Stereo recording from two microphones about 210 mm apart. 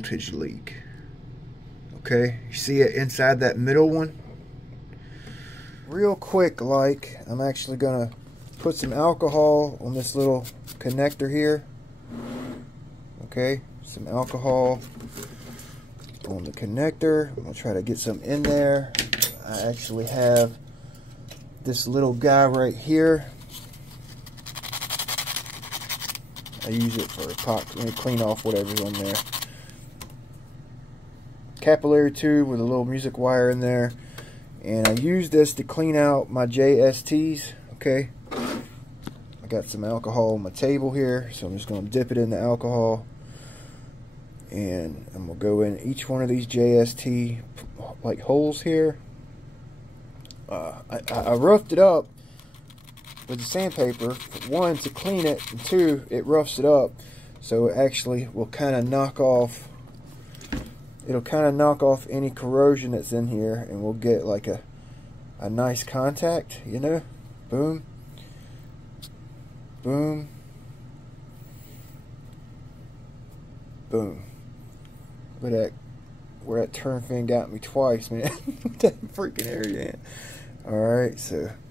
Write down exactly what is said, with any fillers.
voltage leak. Okay, you see it inside that middle one? Real quick, like, I'm actually gonna put some alcohol on this little connector here. Okay, some alcohol on the connector. I'm gonna try to get some in there. I actually have this little guy right here. I use it for a pot to clean off whatever's on there. Capillary tube with a little music wire in there, and I use this to clean out my J S Ts. Okay, I got some alcohol on my table here, so I'm just going to dip it in the alcohol, and I'm going to go in each one of these J S T like holes here. uh, I, I roughed it up with the sandpaper, one to clean it, and two, it roughs it up, so it actually will kind of knock off It'll kind of knock off any corrosion that's in here, and we'll get like a a nice contact, you know. Boom, boom, boom. Look at that, where that turn fin got me twice, man. That freaking area. All right, so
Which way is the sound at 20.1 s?
30° right (ahead or behind).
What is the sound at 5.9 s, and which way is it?
Speech, centre (ahead or behind).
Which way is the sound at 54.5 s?
5° left (ahead or behind).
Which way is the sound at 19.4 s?
45° right (ahead or behind).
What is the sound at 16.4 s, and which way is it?
Speech, 10° left (ahead or behind).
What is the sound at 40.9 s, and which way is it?
Speech, 5° left (ahead or behind).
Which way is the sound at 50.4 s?
5° left (ahead or behind).